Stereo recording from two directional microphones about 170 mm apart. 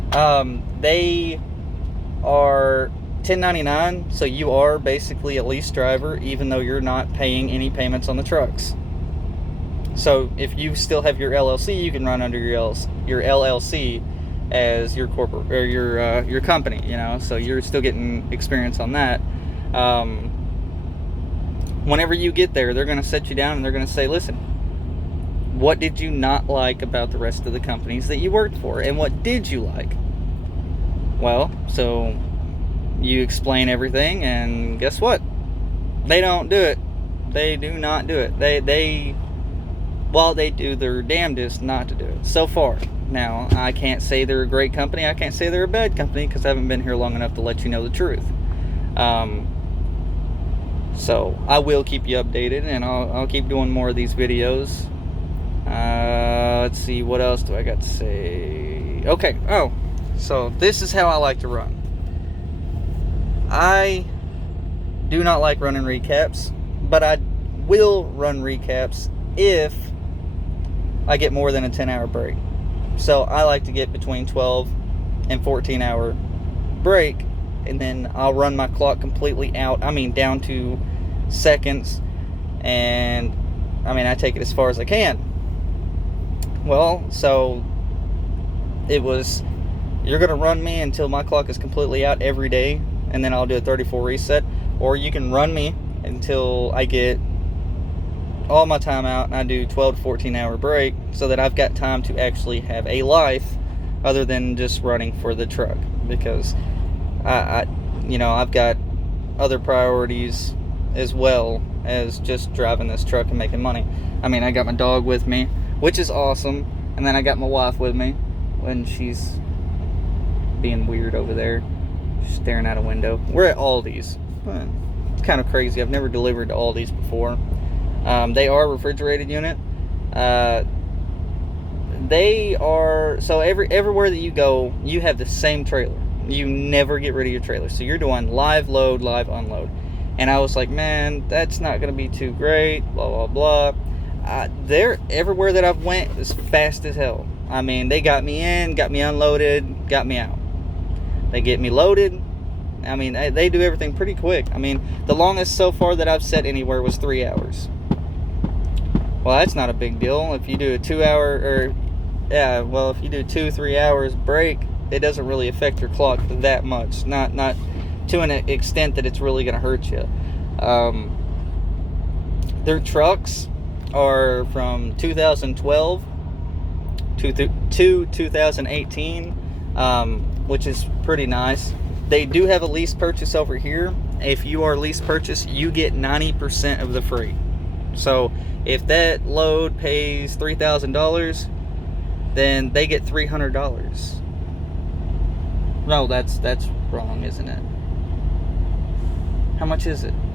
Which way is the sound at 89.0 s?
10° left (ahead or behind).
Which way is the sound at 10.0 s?
10° left (ahead or behind).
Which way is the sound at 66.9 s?
10° left (ahead or behind).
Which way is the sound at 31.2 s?
10° left (ahead or behind).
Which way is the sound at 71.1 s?
10° left (ahead or behind).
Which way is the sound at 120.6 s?
15° left (ahead or behind).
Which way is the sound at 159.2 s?
5° left (ahead or behind).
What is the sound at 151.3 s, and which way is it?
Speech, 10° left (ahead or behind).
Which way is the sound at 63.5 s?
Centre (ahead or behind).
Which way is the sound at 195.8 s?
5° left (ahead or behind).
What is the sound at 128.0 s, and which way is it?
Speech, 10° left (ahead or behind).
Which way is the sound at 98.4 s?
5° left (ahead or behind).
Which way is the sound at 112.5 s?
10° left (ahead or behind).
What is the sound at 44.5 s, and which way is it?
Speech, 10° left (ahead or behind).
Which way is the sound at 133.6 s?
10° left (ahead or behind).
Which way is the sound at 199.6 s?
10° left (ahead or behind).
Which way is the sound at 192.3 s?
5° left (ahead or behind).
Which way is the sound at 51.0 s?
10° left (ahead or behind).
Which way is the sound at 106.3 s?
10° left (ahead or behind).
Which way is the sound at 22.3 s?
10° left (ahead or behind).